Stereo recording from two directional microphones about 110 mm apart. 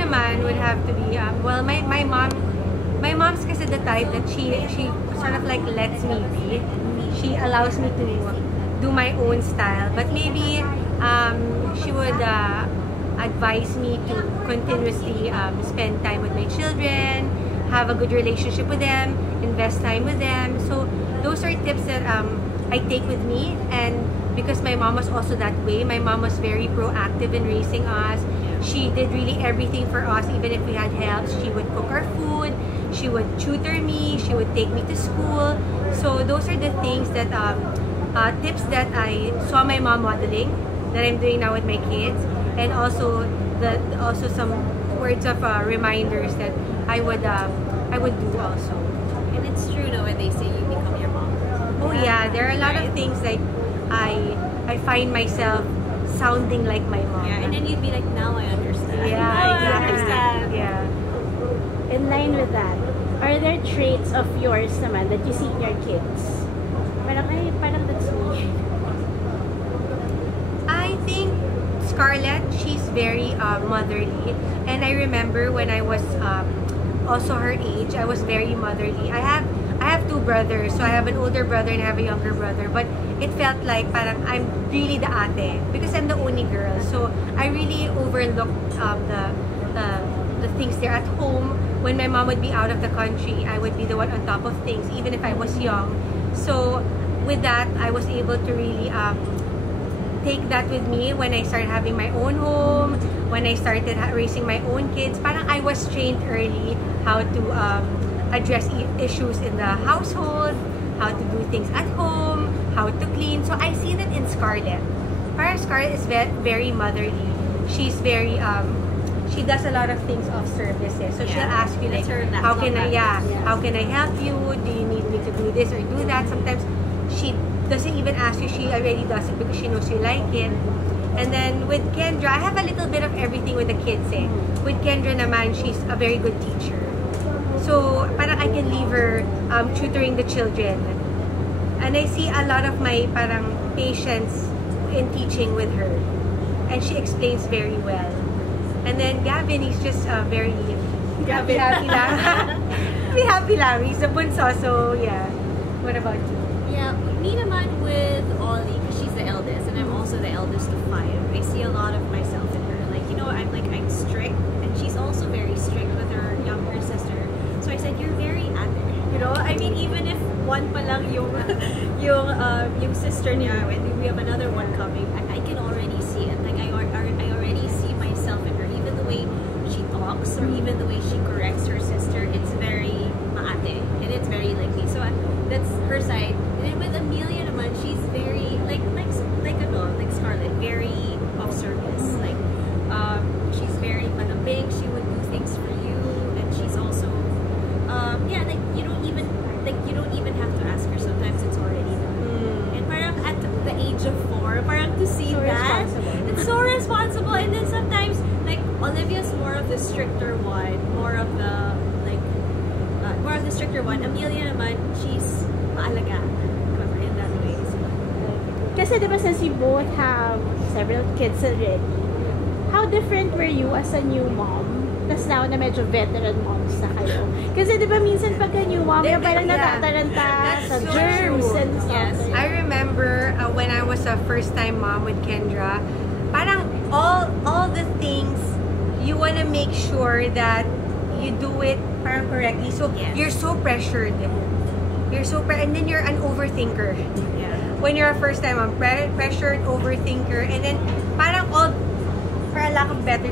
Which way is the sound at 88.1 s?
10° right (ahead or behind).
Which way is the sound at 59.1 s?
10° right (ahead or behind).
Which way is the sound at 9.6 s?
10° right (ahead or behind).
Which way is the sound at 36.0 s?
10° right (ahead or behind).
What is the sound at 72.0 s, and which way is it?
A woman's voice, 10° right (ahead or behind).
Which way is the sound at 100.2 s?
10° right (ahead or behind).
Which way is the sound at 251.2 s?
5° right (ahead or behind).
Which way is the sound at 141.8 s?
10° right (ahead or behind).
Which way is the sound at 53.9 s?
10° right (ahead or behind).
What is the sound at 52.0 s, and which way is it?
A woman's voice, 10° right (ahead or behind).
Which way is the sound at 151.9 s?
10° right (ahead or behind).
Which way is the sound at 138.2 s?
10° right (ahead or behind).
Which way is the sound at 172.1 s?
10° left (ahead or behind).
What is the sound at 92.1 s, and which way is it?
A woman's voice, 10° right (ahead or behind).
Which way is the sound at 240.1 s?
5° right (ahead or behind).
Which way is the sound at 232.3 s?
5° right (ahead or behind).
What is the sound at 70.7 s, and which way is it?
Vehicle, 10° right (ahead or behind).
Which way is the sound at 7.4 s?
5° right (ahead or behind).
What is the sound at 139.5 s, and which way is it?
Speech, 10° right (ahead or behind).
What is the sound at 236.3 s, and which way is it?
Speech, 5° right (ahead or behind).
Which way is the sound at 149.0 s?
10° right (ahead or behind).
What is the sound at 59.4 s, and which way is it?
Speech, 10° left (ahead or behind).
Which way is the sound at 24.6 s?
10° right (ahead or behind).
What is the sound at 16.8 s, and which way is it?
A woman's voice, 10° right (ahead or behind).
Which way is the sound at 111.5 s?
10° right (ahead or behind).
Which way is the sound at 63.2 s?
45° left (ahead or behind).